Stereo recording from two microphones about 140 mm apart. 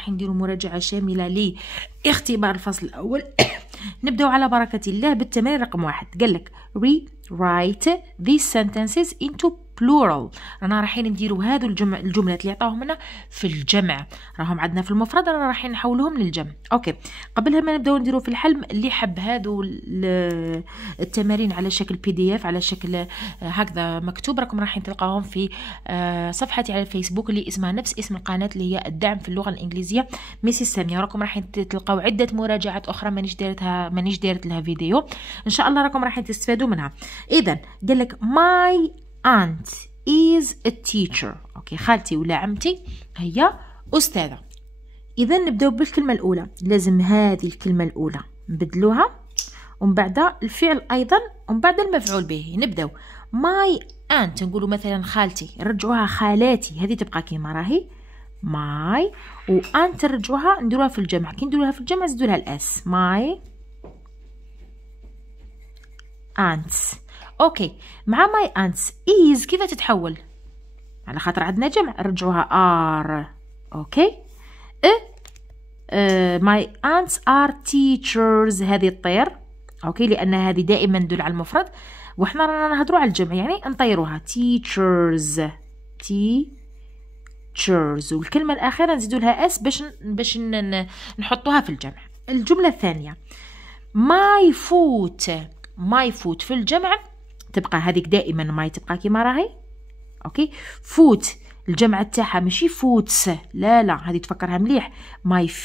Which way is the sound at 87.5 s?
5° right (ahead or behind).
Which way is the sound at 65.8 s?
15° right (ahead or behind).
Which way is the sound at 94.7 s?
20° right (ahead or behind).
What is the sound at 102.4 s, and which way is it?
Speech, 10° left (ahead or behind).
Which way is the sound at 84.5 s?
Centre (ahead or behind).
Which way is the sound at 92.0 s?
20° right (ahead or behind).